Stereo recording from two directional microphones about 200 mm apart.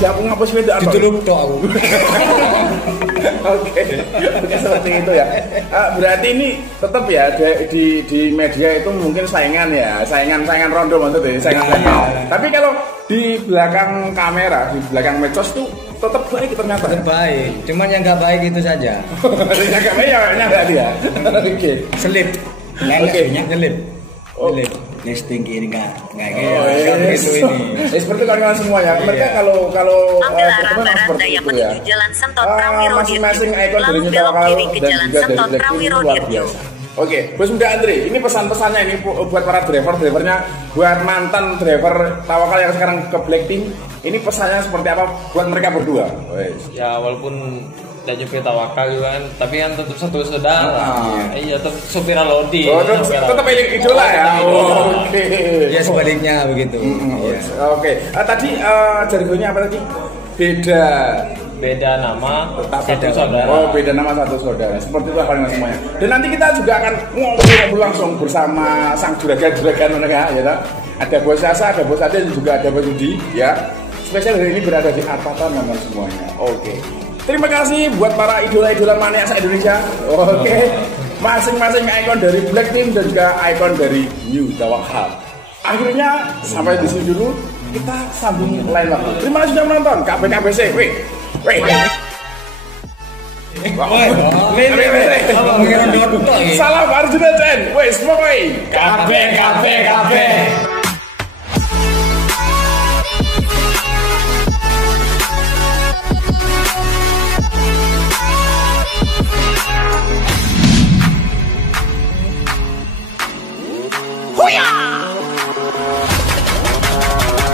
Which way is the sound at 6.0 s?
15° right (ahead or behind).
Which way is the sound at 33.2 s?
15° right (ahead or behind).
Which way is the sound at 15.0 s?
15° right (ahead or behind).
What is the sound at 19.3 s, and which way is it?
A man's voice, 15° right (ahead or behind).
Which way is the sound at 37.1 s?
Centre (ahead or behind).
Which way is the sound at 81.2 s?
15° right (ahead or behind).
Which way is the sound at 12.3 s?
15° right (ahead or behind).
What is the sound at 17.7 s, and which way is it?
A man's voice, 55° left (ahead or behind).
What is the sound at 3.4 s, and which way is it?
A man's voice, 5° right (ahead or behind).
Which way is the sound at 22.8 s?
50° left (ahead or behind).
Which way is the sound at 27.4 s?
20° right (ahead or behind).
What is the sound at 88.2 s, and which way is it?
A man's voice, 15° right (ahead or behind).